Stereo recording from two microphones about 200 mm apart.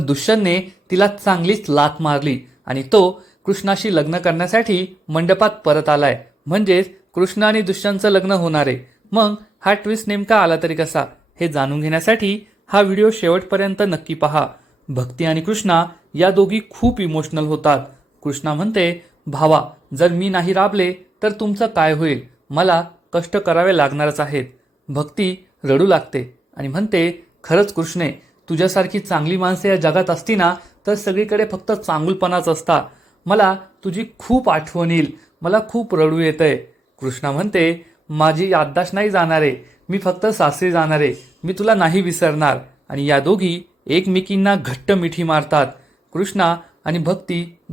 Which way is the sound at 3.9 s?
15° left (ahead or behind).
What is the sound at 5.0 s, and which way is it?
Speech, centre (ahead or behind).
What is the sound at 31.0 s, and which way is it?
Speech, 15° left (ahead or behind).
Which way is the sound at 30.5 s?
Centre (ahead or behind).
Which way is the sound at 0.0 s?
Centre (ahead or behind).